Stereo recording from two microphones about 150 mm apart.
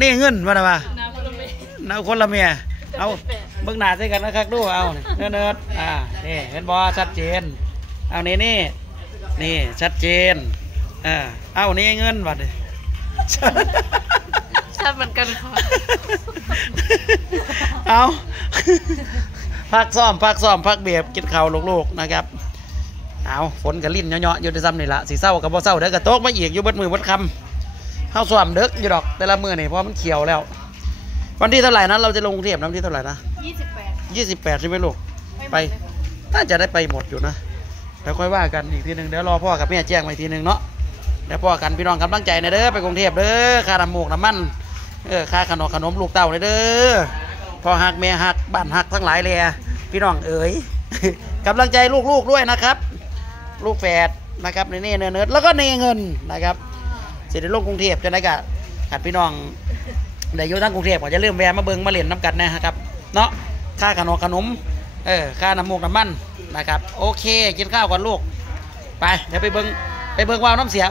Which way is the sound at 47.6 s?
10° right (ahead or behind).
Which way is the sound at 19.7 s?
30° right (ahead or behind).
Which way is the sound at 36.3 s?
10° right (ahead or behind).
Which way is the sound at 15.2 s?
5° left (ahead or behind).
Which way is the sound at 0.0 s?
Centre (ahead or behind).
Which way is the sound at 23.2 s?
10° right (ahead or behind).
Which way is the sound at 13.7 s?
15° left (ahead or behind).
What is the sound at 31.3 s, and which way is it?
Speech, 15° right (ahead or behind).